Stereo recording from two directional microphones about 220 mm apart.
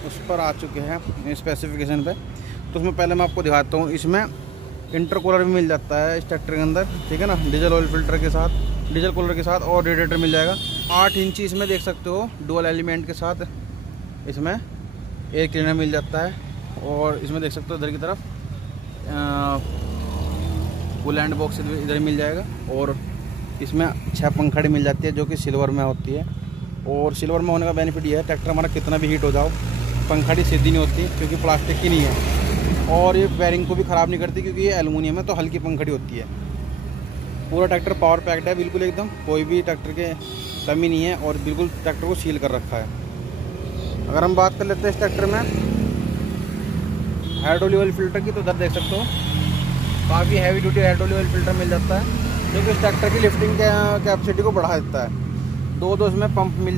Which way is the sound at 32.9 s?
20° right (ahead or behind).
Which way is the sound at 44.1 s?
20° right (ahead or behind).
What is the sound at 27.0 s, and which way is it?
Speech, 25° right (ahead or behind).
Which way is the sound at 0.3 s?
25° right (ahead or behind).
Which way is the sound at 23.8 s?
20° right (ahead or behind).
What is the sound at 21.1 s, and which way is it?
Speech, 20° right (ahead or behind).